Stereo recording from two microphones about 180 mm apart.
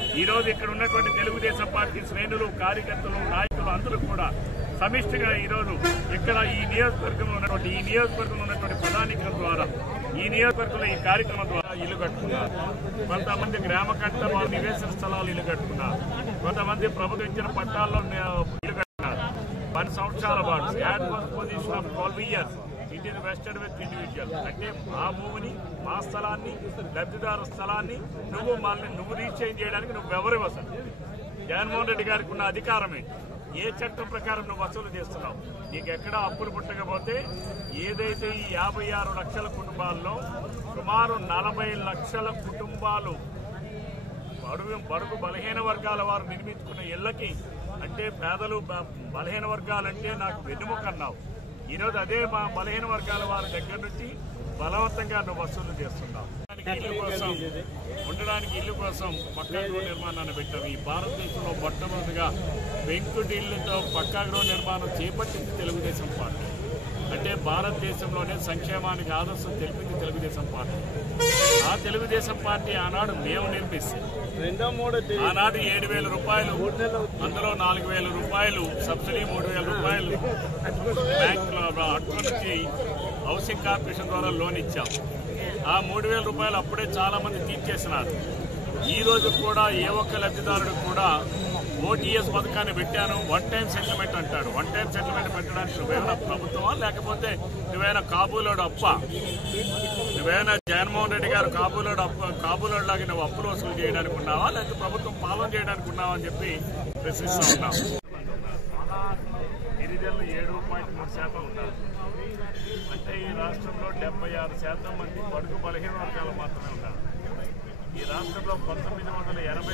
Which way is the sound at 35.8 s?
10° right (ahead or behind).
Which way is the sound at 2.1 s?
10° right (ahead or behind).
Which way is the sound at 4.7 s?
5° right (ahead or behind).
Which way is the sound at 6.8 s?
10° right (ahead or behind).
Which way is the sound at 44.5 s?
10° right (ahead or behind).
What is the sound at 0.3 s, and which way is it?
Speech, centre (ahead or behind).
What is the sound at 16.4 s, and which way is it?
Speech, 10° right (ahead or behind).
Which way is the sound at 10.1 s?
50° right (ahead or behind).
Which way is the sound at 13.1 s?
5° right (ahead or behind).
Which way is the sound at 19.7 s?
10° right (ahead or behind).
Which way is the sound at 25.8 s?
10° right (ahead or behind).